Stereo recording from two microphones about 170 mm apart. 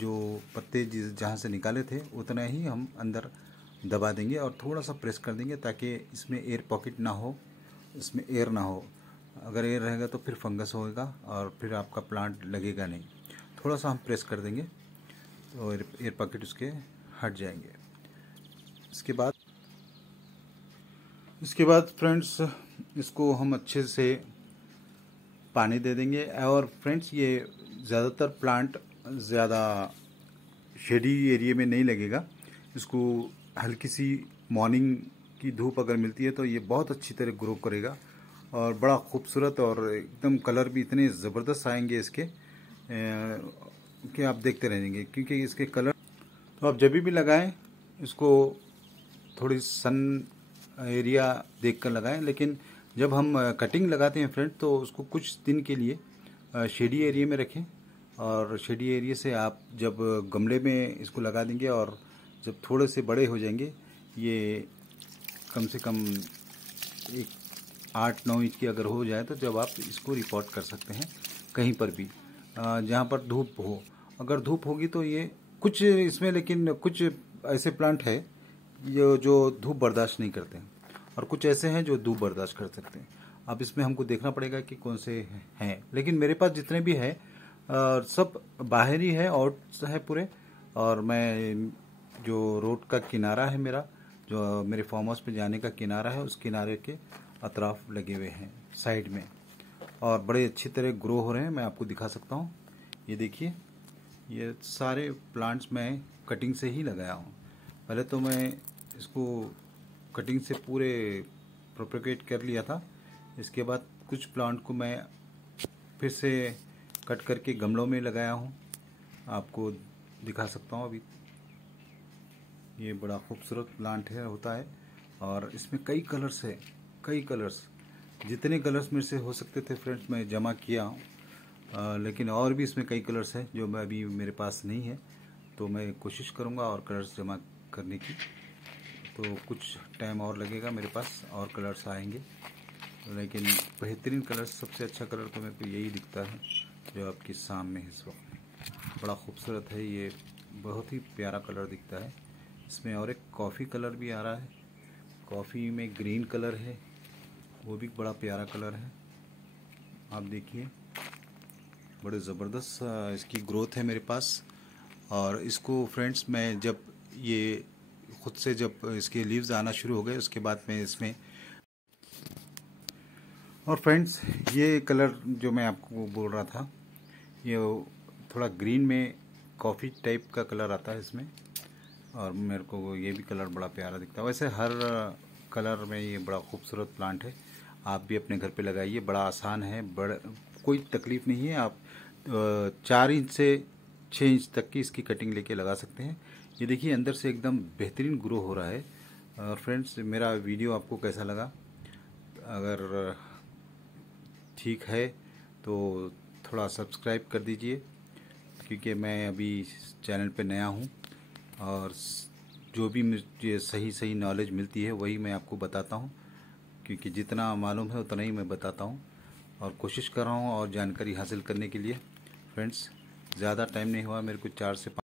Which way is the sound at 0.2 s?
15° left (ahead or behind).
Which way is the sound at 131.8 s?
Centre (ahead or behind).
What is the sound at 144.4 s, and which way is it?
Speech, 15° left (ahead or behind).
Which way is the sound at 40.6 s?
Centre (ahead or behind).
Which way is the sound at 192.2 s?
Centre (ahead or behind).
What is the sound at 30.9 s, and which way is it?
Speech, 10° left (ahead or behind).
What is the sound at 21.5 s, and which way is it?
Speech, 15° left (ahead or behind).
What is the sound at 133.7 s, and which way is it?
Speech, 5° left (ahead or behind).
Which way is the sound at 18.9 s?
20° left (ahead or behind).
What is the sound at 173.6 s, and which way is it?
Speech, 10° left (ahead or behind).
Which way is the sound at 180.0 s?
Centre (ahead or behind).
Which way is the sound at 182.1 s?
15° left (ahead or behind).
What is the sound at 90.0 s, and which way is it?
Speech, 10° left (ahead or behind).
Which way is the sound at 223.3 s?
5° left (ahead or behind).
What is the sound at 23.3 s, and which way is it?
Speech, 5° left (ahead or behind).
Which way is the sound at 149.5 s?
10° left (ahead or behind).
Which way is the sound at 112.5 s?
15° left (ahead or behind).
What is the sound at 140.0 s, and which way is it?
Speech, 5° left (ahead or behind).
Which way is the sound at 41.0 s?
15° left (ahead or behind).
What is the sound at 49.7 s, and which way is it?
Speech, 5° left (ahead or behind).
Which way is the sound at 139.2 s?
15° left (ahead or behind).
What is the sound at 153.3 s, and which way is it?
Speech, centre (ahead or behind).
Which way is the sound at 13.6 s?
Centre (ahead or behind).